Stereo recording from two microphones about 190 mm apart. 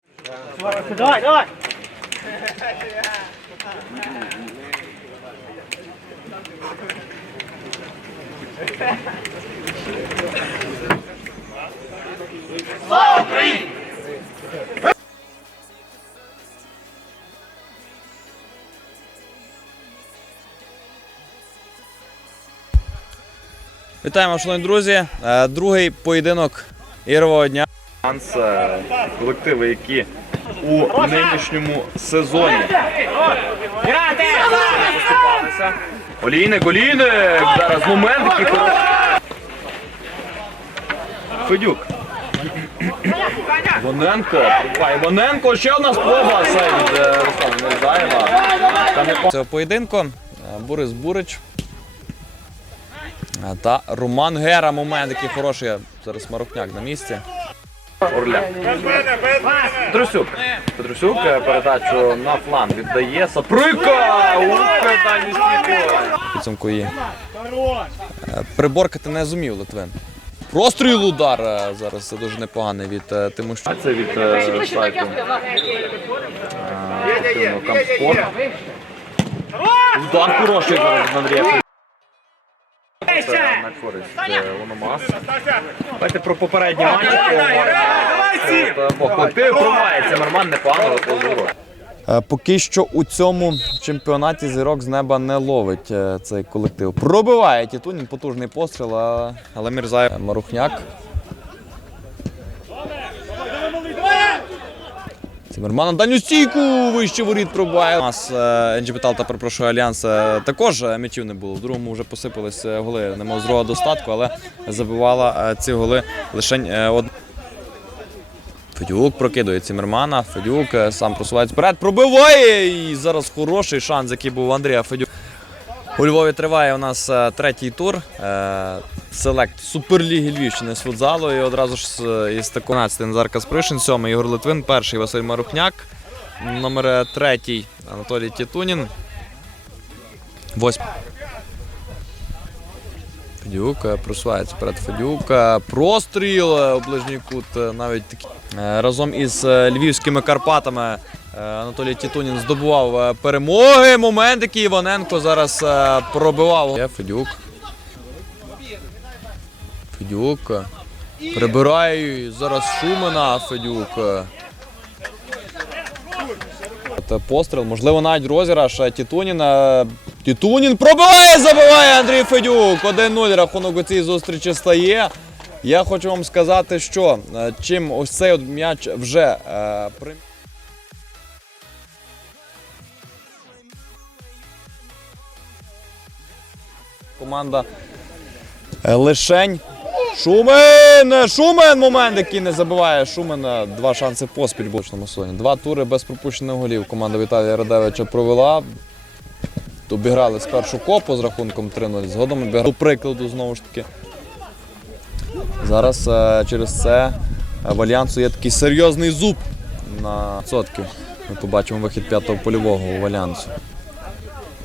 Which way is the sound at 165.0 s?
Centre (ahead or behind).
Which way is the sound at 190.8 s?
Centre (ahead or behind).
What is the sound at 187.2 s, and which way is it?
Music, centre (ahead or behind).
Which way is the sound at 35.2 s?
5° right (ahead or behind).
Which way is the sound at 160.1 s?
Centre (ahead or behind).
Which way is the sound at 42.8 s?
Centre (ahead or behind).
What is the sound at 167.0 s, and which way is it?
Speech, centre (ahead or behind).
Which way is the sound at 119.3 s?
Centre (ahead or behind).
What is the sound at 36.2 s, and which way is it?
Speech, centre (ahead or behind).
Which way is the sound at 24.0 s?
Centre (ahead or behind).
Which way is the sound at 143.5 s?
Centre (ahead or behind).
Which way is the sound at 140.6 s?
Centre (ahead or behind).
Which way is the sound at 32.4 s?
Centre (ahead or behind).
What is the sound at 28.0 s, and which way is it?
Speech, 45° right (ahead or behind).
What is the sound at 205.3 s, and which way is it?
Speech, centre (ahead or behind).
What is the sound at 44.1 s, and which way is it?
Speech, centre (ahead or behind).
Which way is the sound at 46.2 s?
Centre (ahead or behind).